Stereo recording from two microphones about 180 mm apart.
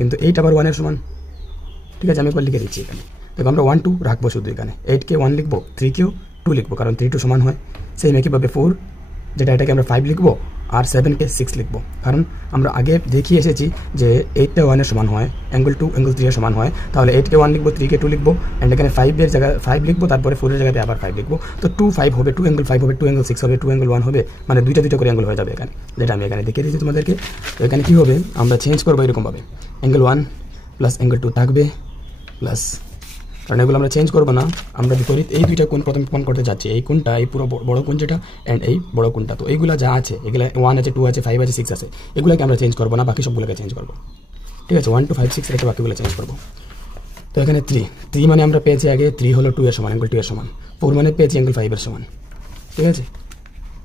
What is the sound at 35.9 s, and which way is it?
Speech, 30° left (ahead or behind).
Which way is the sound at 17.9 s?
15° left (ahead or behind).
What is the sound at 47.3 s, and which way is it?
Speech, 25° left (ahead or behind).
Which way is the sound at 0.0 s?
15° left (ahead or behind).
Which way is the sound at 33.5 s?
20° left (ahead or behind).